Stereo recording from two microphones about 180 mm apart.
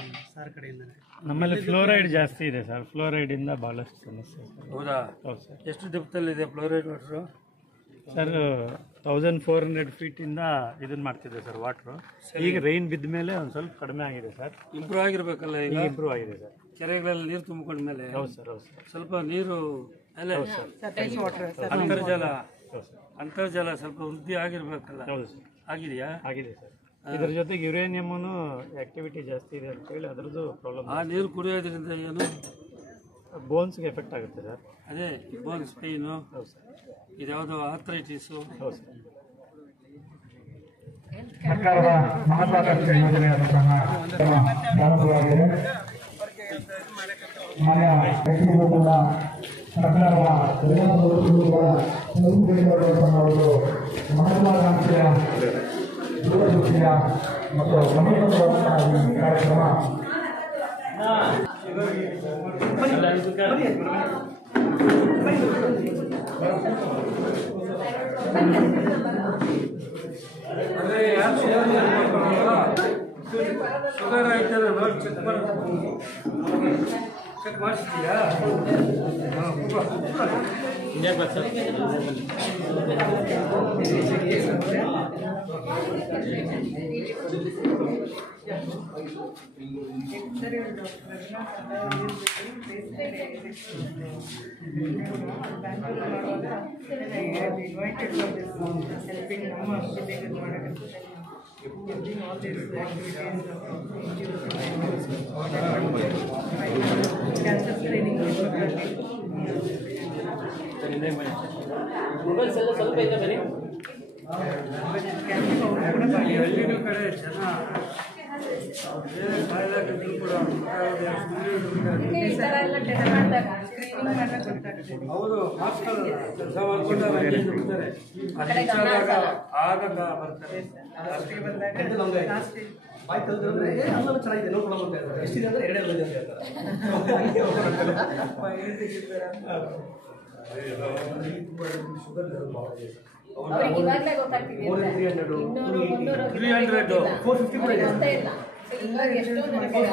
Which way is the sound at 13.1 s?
15° left (ahead or behind).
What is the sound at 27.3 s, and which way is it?
A man's voice, 25° left (ahead or behind).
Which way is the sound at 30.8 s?
15° right (ahead or behind).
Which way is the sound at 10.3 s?
10° left (ahead or behind).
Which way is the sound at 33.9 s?
35° left (ahead or behind).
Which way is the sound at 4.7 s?
15° right (ahead or behind).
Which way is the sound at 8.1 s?
45° left (ahead or behind).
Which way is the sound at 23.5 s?
10° left (ahead or behind).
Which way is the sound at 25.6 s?
5° right (ahead or behind).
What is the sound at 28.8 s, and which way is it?
Speech, 35° left (ahead or behind).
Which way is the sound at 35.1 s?
15° right (ahead or behind).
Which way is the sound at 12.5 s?
5° right (ahead or behind).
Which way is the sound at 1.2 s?
45° left (ahead or behind).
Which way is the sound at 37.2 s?
20° right (ahead or behind).